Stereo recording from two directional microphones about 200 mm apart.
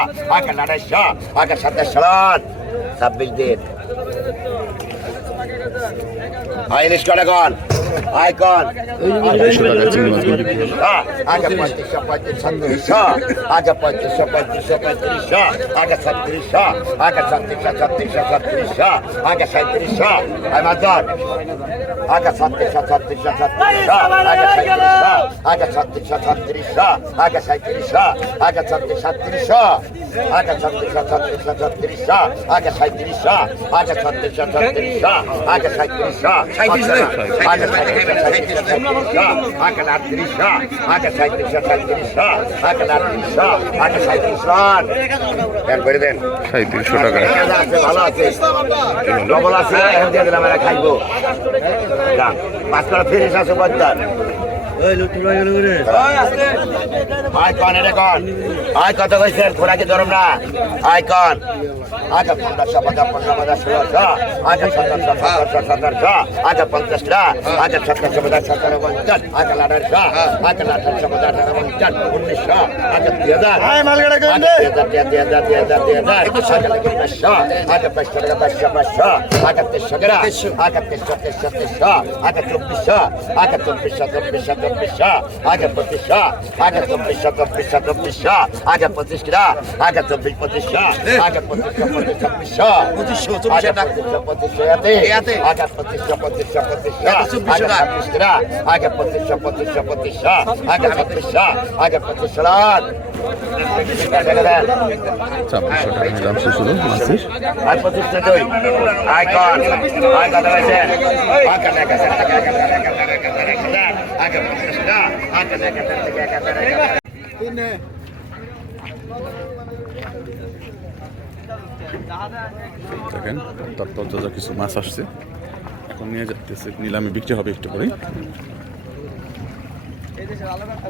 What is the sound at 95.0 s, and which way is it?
Speech, centre (ahead or behind).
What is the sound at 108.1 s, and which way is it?
A man's voice, 10° right (ahead or behind).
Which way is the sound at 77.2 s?
25° left (ahead or behind).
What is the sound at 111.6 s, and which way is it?
Speech, 50° left (ahead or behind).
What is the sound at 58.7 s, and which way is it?
A man's voice, 5° right (ahead or behind).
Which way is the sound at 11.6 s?
20° left (ahead or behind).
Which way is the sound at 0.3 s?
25° left (ahead or behind).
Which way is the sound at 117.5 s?
25° right (ahead or behind).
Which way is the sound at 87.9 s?
Centre (ahead or behind).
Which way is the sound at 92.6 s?
25° left (ahead or behind).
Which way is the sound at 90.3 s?
25° left (ahead or behind).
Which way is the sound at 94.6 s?
25° left (ahead or behind).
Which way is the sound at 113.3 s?
60° left (ahead or behind).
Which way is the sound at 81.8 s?
20° left (ahead or behind).